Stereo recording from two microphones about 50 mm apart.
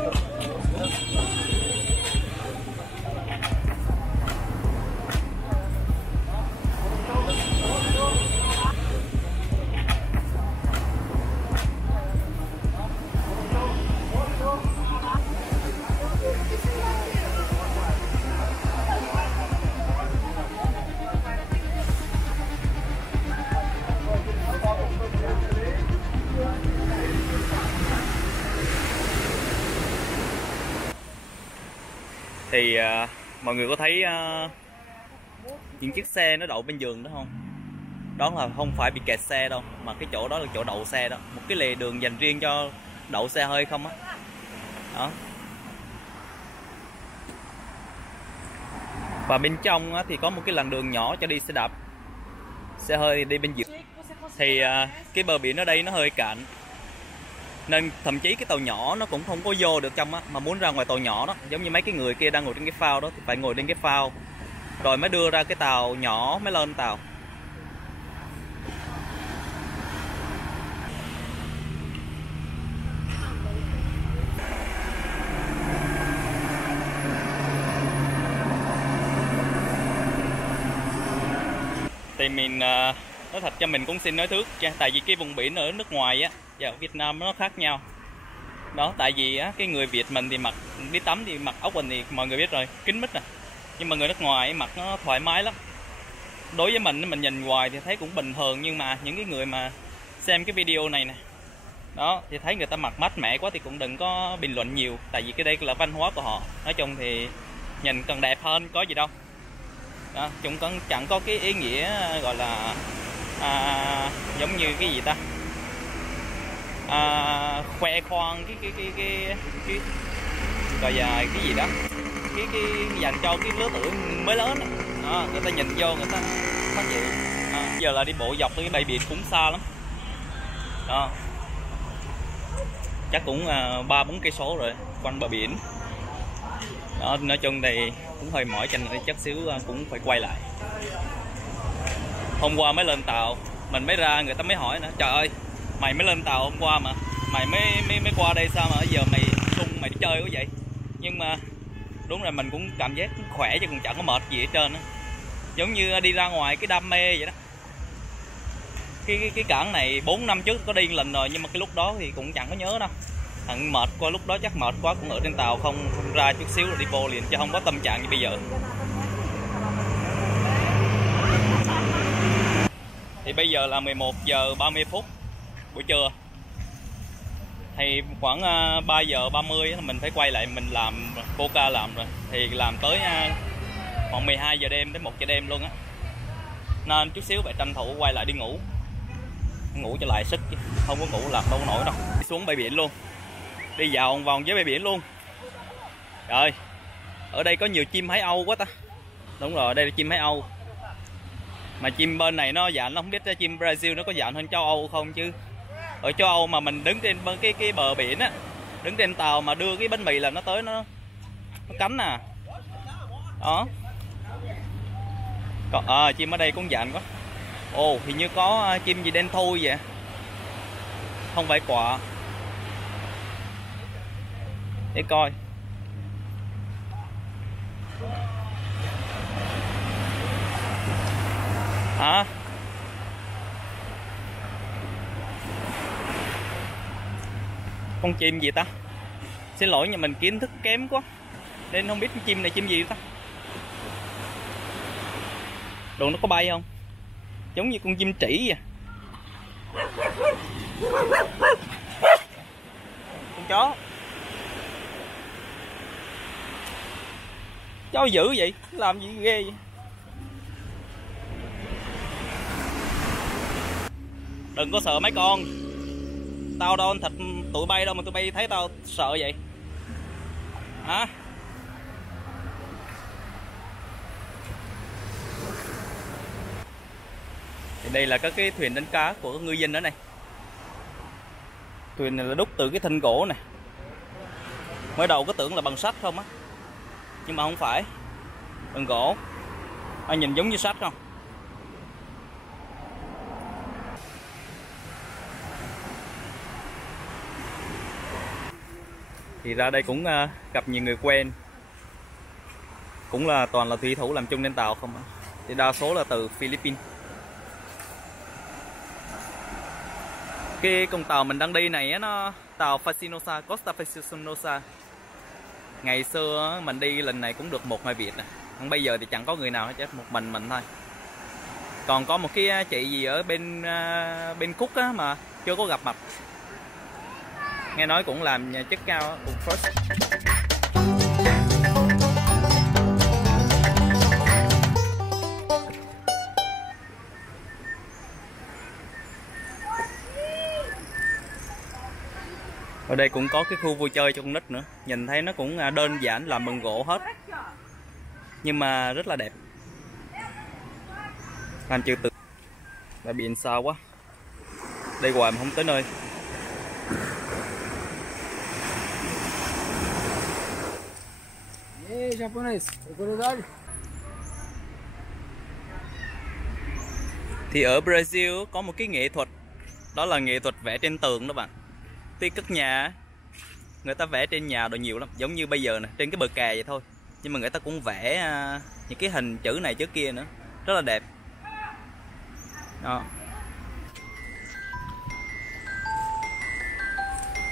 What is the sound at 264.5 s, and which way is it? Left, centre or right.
Speech, left.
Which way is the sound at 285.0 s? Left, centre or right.
Left.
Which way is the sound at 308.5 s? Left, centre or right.
Centre.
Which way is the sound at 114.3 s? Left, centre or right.
Centre.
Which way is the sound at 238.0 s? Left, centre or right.
Left.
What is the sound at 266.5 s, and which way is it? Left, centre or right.
Speech, centre.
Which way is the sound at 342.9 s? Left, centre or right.
Left.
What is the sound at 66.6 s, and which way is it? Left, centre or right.
Speech, left.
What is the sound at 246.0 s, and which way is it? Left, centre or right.
Speech, left.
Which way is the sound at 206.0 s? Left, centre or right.
Centre.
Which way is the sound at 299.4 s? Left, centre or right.
Left.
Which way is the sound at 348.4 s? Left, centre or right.
Left.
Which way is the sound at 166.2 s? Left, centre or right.
Centre.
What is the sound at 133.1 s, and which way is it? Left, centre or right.
Speech, left.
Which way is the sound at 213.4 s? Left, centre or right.
Left.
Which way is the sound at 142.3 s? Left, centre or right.
Left.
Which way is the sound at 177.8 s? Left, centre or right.
Left.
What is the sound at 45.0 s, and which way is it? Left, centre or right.
Speech, left.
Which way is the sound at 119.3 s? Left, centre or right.
Centre.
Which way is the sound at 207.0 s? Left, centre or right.
Left.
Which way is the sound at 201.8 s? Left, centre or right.
Left.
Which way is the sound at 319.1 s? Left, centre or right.
Left.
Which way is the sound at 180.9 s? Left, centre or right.
Centre.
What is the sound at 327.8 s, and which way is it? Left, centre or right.
Speech, left.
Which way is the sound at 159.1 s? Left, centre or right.
Centre.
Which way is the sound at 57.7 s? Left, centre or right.
Left.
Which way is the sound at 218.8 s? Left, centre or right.
Left.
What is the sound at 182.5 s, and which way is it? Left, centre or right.
Speech, left.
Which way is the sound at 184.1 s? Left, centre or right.
Left.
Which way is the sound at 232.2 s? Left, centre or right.
Centre.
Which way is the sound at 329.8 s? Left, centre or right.
Centre.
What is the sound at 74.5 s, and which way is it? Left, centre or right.
Vehicle, centre.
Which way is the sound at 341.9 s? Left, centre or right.
Centre.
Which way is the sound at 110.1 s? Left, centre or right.
Centre.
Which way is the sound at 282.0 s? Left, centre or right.
Left.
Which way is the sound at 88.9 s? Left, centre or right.
Left.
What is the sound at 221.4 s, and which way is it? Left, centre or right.
Speech, centre.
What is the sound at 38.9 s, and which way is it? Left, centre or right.
Speech, left.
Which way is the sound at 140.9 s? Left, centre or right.
Centre.